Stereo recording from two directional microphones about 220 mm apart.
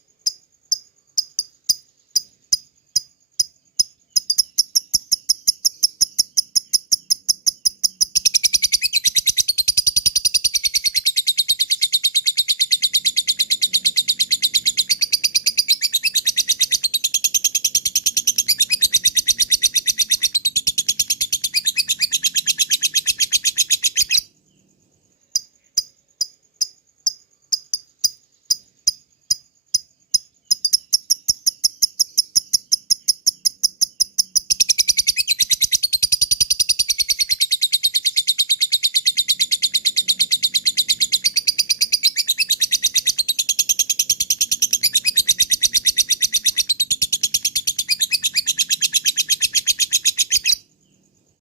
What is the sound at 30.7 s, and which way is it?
Cricket, 15° left (ahead or behind).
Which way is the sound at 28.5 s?
15° left (ahead or behind).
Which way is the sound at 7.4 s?
15° left (ahead or behind).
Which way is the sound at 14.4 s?
15° left (ahead or behind).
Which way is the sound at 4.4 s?
15° left (ahead or behind).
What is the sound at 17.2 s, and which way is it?
Bird, 15° left (ahead or behind).